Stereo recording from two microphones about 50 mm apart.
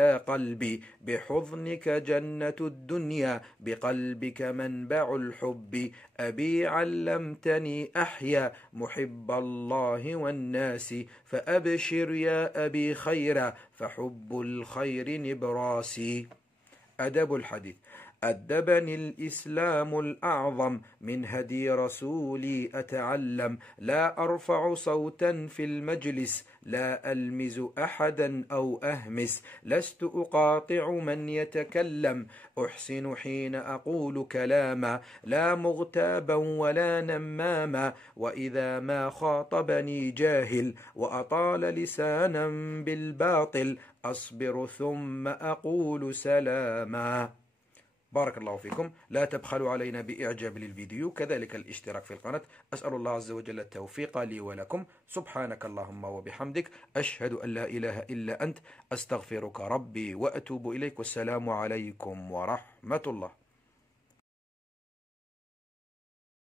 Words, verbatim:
قلبي بحضنك جنة الدنيا بقلبك منبع الحب أبي علمتني أحيا محب الله والناس فأبشر يا أبي خيرا فحب الخير نبراسي. أدب الحديث. أدبني الإسلام الأعظم من هدي رسولي أتعلم لا أرفع صوتا في المجلس لا ألمز أحدا أو أهمس لست أقاطع من يتكلم أحسن حين أقول كلاما لا مغتابا ولا نماما وإذا ما خاطبني جاهل وأطال لسانا بالباطل أصبر ثم أقول سلاما. بارك الله فيكم. لا تبخلوا علينا بإعجاب للفيديو كذلك الاشتراك في القناة. أسأل الله عز وجل التوفيق لي ولكم. سبحانك اللهم وبحمدك أشهد أن لا إله إلا أنت أستغفرك ربي وأتوب إليك والسلام عليكم ورحمة الله.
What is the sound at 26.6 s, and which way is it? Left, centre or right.
Speech, left.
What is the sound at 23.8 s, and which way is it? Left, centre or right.
Speech, centre.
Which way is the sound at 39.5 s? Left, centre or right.
Left.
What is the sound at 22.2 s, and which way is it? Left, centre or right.
Speech, left.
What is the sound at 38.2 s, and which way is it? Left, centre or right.
Speech, centre.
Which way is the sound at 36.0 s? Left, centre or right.
Left.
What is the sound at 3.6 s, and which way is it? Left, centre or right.
A man's voice, left.